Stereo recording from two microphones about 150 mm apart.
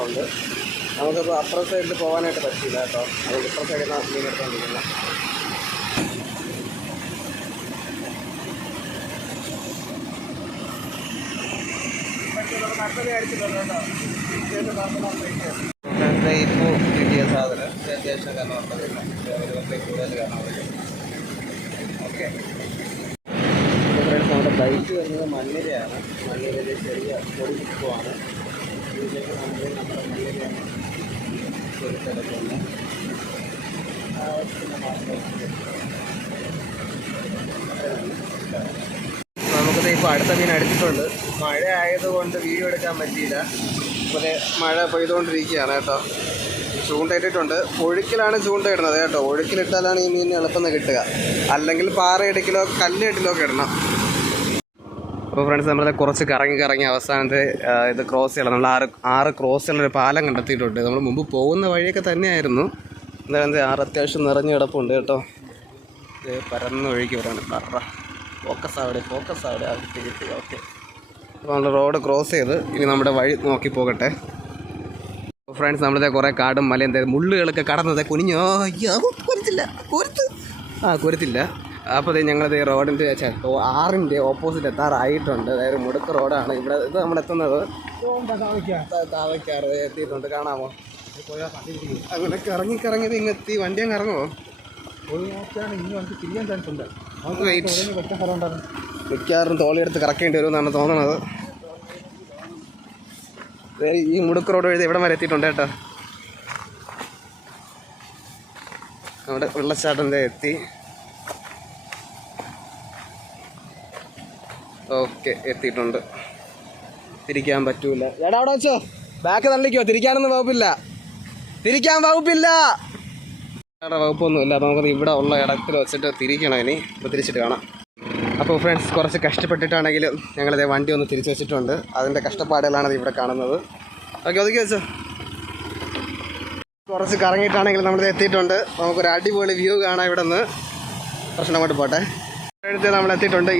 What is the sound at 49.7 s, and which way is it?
Speech, 35° left (ahead or behind).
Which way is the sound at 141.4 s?
25° left (ahead or behind).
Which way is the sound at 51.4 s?
5° left (ahead or behind).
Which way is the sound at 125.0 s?
35° left (ahead or behind).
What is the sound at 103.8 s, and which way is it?
Speech, 45° left (ahead or behind).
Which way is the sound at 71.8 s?
5° left (ahead or behind).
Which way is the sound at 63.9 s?
40° left (ahead or behind).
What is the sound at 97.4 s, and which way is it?
Speech, 25° left (ahead or behind).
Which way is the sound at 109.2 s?
25° left (ahead or behind).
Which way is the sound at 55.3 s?
5° left (ahead or behind).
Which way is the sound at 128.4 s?
20° left (ahead or behind).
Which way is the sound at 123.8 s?
35° left (ahead or behind).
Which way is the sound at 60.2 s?
10° right (ahead or behind).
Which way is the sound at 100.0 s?
20° left (ahead or behind).